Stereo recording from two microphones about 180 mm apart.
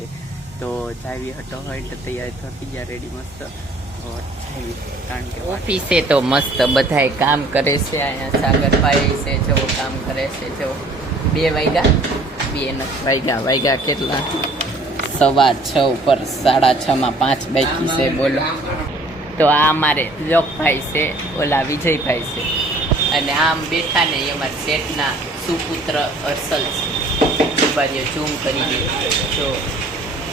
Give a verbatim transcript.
તો જાવી હટો હોય તો તૈયાર થતી જાય રેડી મસ્ત કારણ કે ઓફિસે તો મસ્ત બધાય કામ કરે છે. અહીંયા સાગરભાઈ છે જો કામ કરે છે. જો બે વાગ્યા બે નથી વાગ્યા વાગ્યા કેટલા સવા છ ઉપર સાડા છ માં પાંચ બાકી છે. બોલો તો આ અમારે લોકભાઈ છે, ઓલા વિજયભાઈ છે, અને આમ બેઠા ને અમારા શેઠના સુપુત્ર હર્ષલ છે. ઝૂમ કરી દે તો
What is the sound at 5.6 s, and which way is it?
Speech, 5° right (ahead or behind).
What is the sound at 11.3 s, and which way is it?
Speech, centre (ahead or behind).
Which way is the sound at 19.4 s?
10° left (ahead or behind).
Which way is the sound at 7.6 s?
10° left (ahead or behind).